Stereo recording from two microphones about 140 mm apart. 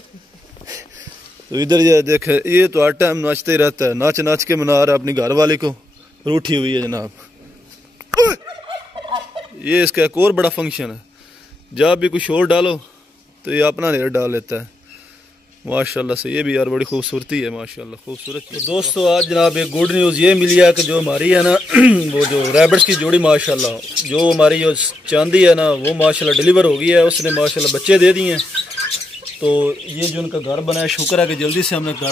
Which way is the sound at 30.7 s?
Centre (ahead or behind).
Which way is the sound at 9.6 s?
10° right (ahead or behind).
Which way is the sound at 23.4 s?
5° left (ahead or behind).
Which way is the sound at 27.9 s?
5° right (ahead or behind).